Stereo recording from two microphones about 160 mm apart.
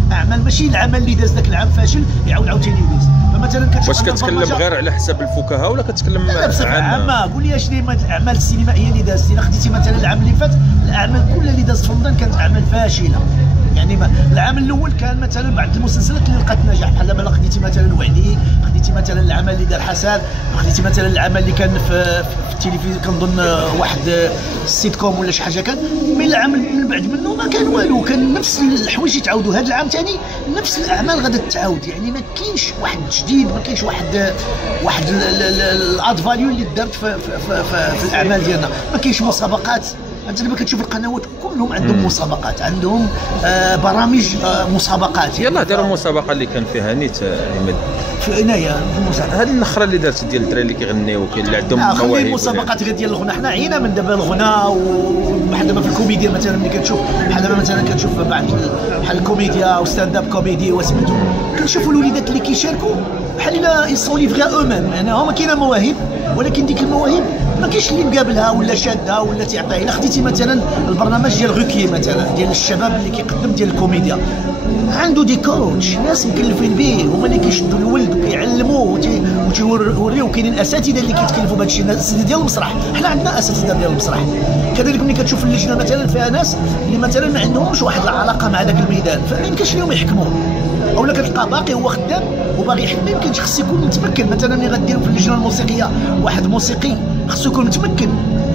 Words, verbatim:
اعمال ماشي العمل اللي داز ذاك العام فاشل يعاود عاوتاني يدوز. فمثلا كتشوف واش كتكلم غير على حساب الفكاهه ولا كتكلم بصفه عامه؟ قول لي شنو هما الاعمال السينمائيه اللي دازت؟ الا خديتي مثلا العام اللي فات الاعمال كلها اللي دازت في رمضان كانت اعمال فاشله. يعني العام الاول كان مثلا بعض المسلسلات اللي لقات نجاح، بحال دابا خديتي مثلا وعدي، خديتي مثلا العمل اللي دار حسن، خديتي مثلا العمل اللي كان في, في التلفزيون كنظن واحد السيت كوم ولا شي حاجه كان، مي العام من بعد منه ما كان والو، كان نفس الحوايج يتعاودوا. هذا العام ثاني نفس الاعمال غادا تتعاود، يعني ما كاينش واحد جديد، ما كاينش واحد واحد الاد فاليو اللي دارت في, في, في, في, في الاعمال ديالنا. ما كاينش مسابقات. انت دابا كتشوف القنوات كلهم عندهم مم. مسابقات، عندهم آه برامج آه مسابقات. يلاه داروا المسابقه اللي كان فيها نيت عماد في هنايا المسابقه هذه الاخرى اللي دارت ديال الدراري اللي كيغنيو وكاين اللي عندهم مواهب. خلي المسابقات غير ديال الغنى، حنا عينا من دابا الغنى، وبحال دابا في الكوميديا مثلا ملي كتشوف بحال دابا مثلا كتشوف بعض بحال الكوميديا او ستاند اب كوميدي وسميتو، كنشوفوا الوليدات اللي كيشاركوا بحال الا يسون ليفغي او ميم، يعني هما كاينه مواهب ولكن ديك المواهب ما كاينش اللي مقابلها ولا شادها ولا تعطيها. الا خديتي مثلا البرنامج ديال غوكي مثلا ديال الشباب اللي كيقدم ديال الكوميديا، عنده دي كوتش ناس مكلفين به، هما اللي كيشدوا الولد وكيعلموه وتيوريو. كاينين اساتذه اللي كيتكلفوا بهذا الشيء، الاساتذه ديال المسرح. حنا عندنا اساتذه ديال المسرح. كذلك ملي كتشوف اللجنه مثلا فيها ناس اللي مثلا ما عندهمش واحد العلاقه مع ذاك الميدان، فما يمكنش لهم يحكموا، اولا كتلقى باقي هو خدام وباغي يحكم. ما يمكنش، خصو يكون متمكن. مثلا ملي غديروا في اللجنه الموسيقيه واحد موسيقي خصو يكون متمكن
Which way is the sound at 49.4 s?
15° left (ahead or behind).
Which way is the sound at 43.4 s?
10° left (ahead or behind).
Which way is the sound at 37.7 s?
Centre (ahead or behind).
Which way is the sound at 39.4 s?
Centre (ahead or behind).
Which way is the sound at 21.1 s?
Centre (ahead or behind).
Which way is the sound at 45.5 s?
10° left (ahead or behind).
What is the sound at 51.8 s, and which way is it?
Speech, centre (ahead or behind).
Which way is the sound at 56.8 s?
Centre (ahead or behind).